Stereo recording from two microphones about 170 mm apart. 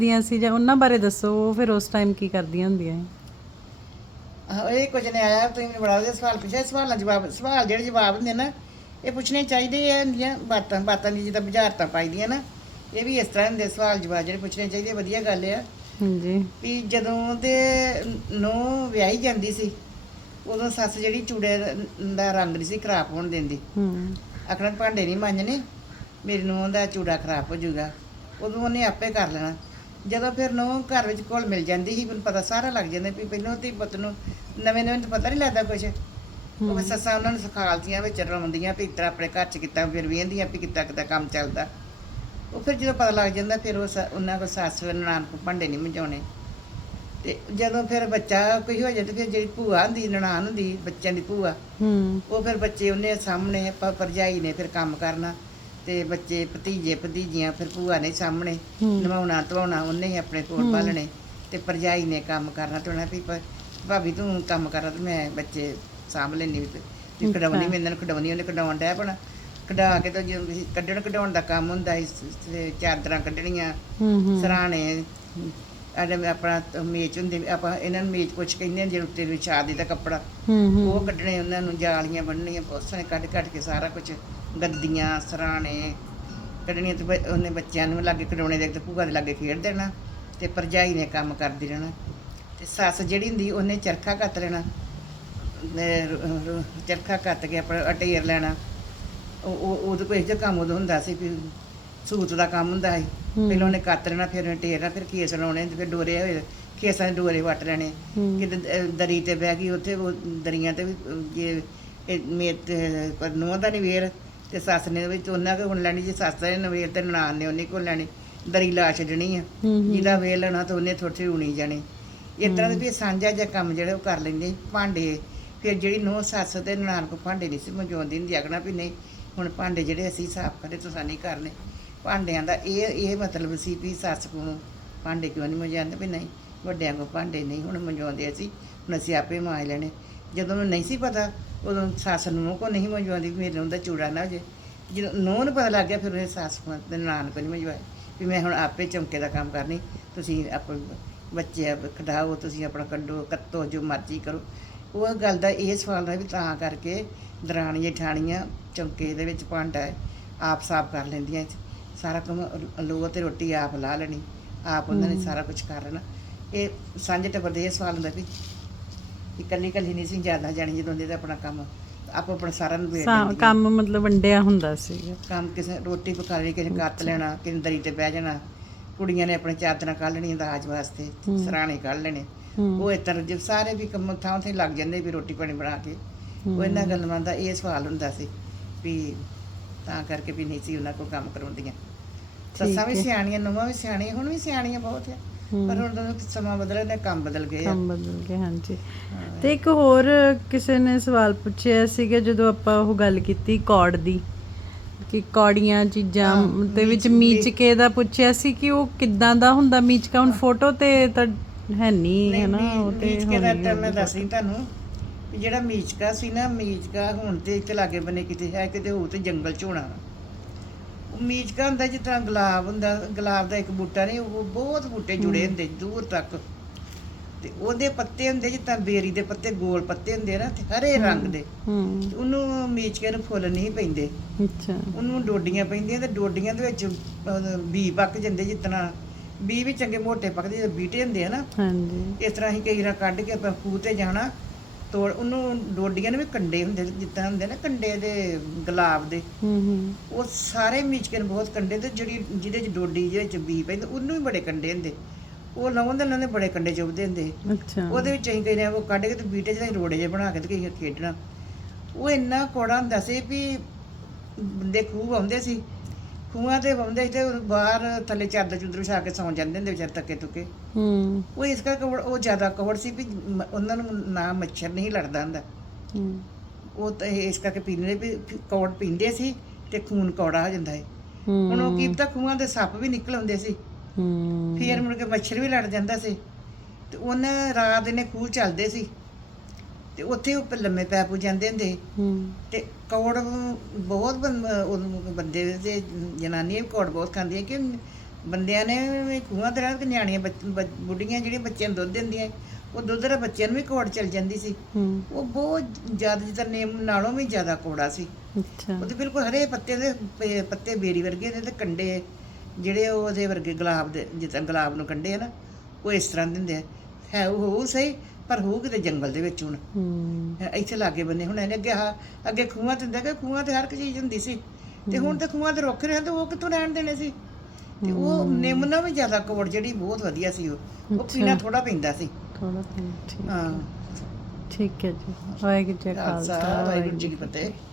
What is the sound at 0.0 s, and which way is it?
A woman's voice, 15° right (ahead or behind).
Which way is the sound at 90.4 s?
20° right (ahead or behind).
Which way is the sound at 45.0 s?
20° right (ahead or behind).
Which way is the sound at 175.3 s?
20° right (ahead or behind).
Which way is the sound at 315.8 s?
20° right (ahead or behind).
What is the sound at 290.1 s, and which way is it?
A woman's voice, 20° right (ahead or behind).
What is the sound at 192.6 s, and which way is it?
A woman's voice, 20° right (ahead or behind).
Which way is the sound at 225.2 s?
20° right (ahead or behind).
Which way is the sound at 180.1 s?
20° right (ahead or behind).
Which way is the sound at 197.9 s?
5° right (ahead or behind).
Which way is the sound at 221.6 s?
20° right (ahead or behind).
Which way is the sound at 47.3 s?
25° right (ahead or behind).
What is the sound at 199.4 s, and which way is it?
Speech, 10° left (ahead or behind).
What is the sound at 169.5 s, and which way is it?
Speech, 15° right (ahead or behind).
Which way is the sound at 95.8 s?
20° right (ahead or behind).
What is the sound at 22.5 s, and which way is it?
A man's voice, 25° right (ahead or behind).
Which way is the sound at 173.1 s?
Centre (ahead or behind).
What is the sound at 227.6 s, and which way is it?
Speech, 20° right (ahead or behind).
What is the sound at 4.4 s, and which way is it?
A woman's voice, 25° right (ahead or behind).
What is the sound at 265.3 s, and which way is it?
A man's voice, 20° right (ahead or behind).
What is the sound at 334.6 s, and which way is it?
A woman's voice, 10° right (ahead or behind).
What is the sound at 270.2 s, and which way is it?
A woman's voice, 20° right (ahead or behind).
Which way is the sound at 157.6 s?
20° right (ahead or behind).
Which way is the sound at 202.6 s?
10° left (ahead or behind).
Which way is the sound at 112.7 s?
20° right (ahead or behind).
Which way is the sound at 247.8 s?
20° right (ahead or behind).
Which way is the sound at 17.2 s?
25° right (ahead or behind).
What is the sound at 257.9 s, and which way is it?
A man's voice, 20° right (ahead or behind).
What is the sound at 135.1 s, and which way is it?
Speech, 15° right (ahead or behind).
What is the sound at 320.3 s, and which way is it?
A woman's voice, 20° right (ahead or behind).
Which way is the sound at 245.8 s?
15° right (ahead or behind).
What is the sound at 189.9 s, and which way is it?
Speech, 15° right (ahead or behind).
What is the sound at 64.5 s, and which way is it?
Speech, 15° right (ahead or behind).